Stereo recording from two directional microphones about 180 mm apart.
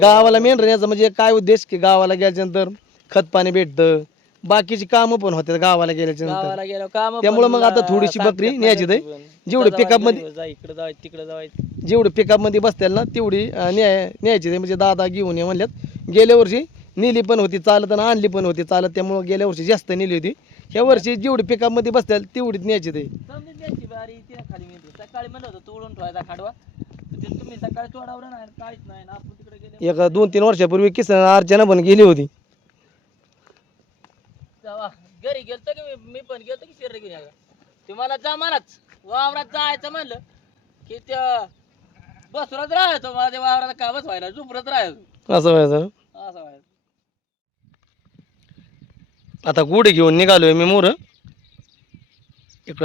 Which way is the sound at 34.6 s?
10° left (ahead or behind).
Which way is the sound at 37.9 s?
10° left (ahead or behind).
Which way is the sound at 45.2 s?
5° right (ahead or behind).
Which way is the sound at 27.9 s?
30° left (ahead or behind).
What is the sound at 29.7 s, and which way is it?
Speech, 10° right (ahead or behind).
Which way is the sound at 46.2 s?
20° left (ahead or behind).